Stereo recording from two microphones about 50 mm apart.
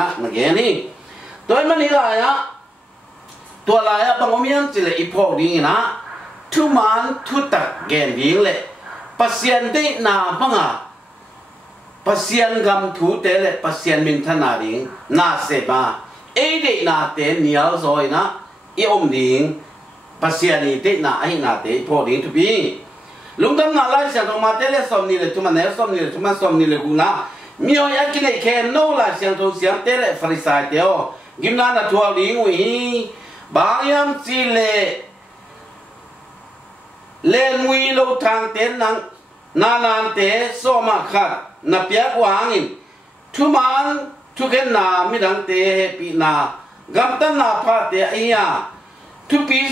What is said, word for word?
Magani. Toy manila to laya pangomian chile ipok dingina two man two tak gen ding le pasien de na panga pasien gam thu te le pasien min thana ding na se ba e de na te nial zoi na i om ding pasien ni te na ai na te ipok ding to bi lung tam na lai sia ma te le som ni le tu man ne som ni le tu man som ni le ku na mio ya kine ke no la sia to sia te le farisai te o gimna na thua ding wi bang yam chi le le mui lo thang ten nang na nan te so ma khat na pya wang in thu man thu ken na mi dang te pi na gam tan na pha te ai ya thu pi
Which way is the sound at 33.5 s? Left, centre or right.
Centre.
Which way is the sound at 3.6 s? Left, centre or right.
Centre.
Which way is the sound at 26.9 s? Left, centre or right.
Centre.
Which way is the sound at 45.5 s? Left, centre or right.
Centre.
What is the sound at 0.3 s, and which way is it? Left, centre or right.
Speech, centre.